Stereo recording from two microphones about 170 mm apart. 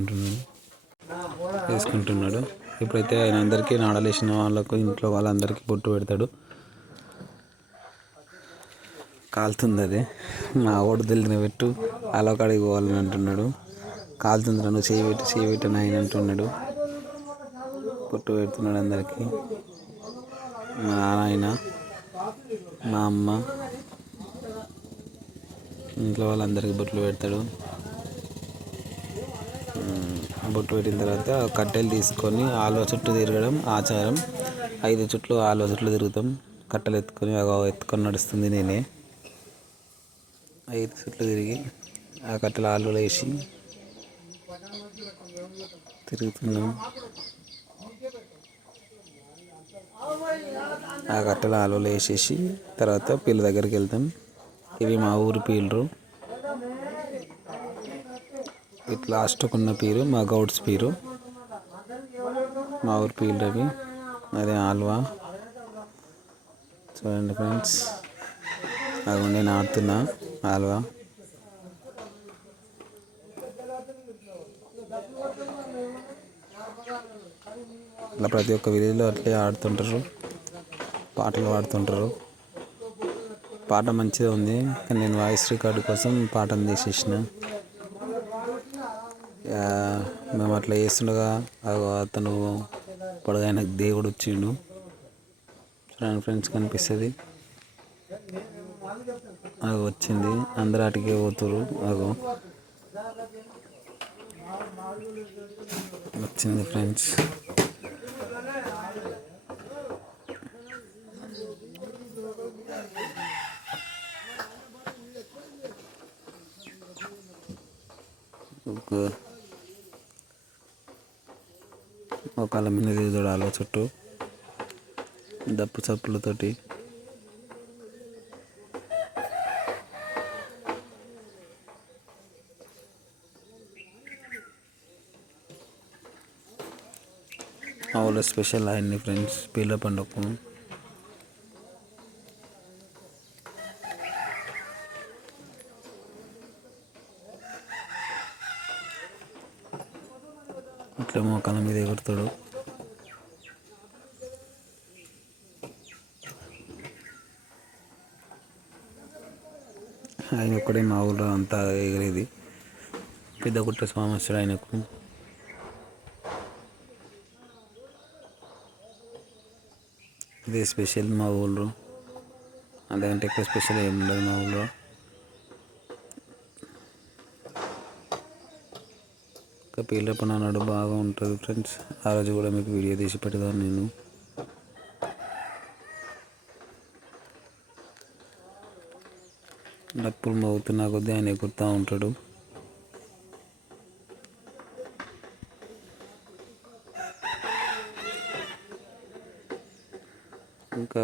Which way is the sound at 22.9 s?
10° right (ahead or behind).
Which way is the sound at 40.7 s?
10° right (ahead or behind).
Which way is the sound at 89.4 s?
15° right (ahead or behind).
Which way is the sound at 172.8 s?
10° right (ahead or behind).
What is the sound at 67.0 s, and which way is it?
Speech, 15° right (ahead or behind).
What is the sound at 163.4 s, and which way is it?
Speech, 10° right (ahead or behind).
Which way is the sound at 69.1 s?
5° right (ahead or behind).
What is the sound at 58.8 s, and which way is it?
Speech, 10° right (ahead or behind).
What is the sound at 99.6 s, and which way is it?
Speech, 10° right (ahead or behind).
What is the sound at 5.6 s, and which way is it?
Speech, 10° right (ahead or behind).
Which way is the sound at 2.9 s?
Centre (ahead or behind).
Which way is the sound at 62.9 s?
15° right (ahead or behind).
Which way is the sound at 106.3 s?
15° right (ahead or behind).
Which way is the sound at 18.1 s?
10° right (ahead or behind).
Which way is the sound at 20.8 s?
10° right (ahead or behind).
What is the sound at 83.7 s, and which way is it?
Speech, 15° right (ahead or behind).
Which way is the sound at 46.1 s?
15° right (ahead or behind).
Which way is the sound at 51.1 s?
15° right (ahead or behind).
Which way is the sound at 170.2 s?
15° right (ahead or behind).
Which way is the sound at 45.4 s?
10° left (ahead or behind).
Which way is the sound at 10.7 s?
15° right (ahead or behind).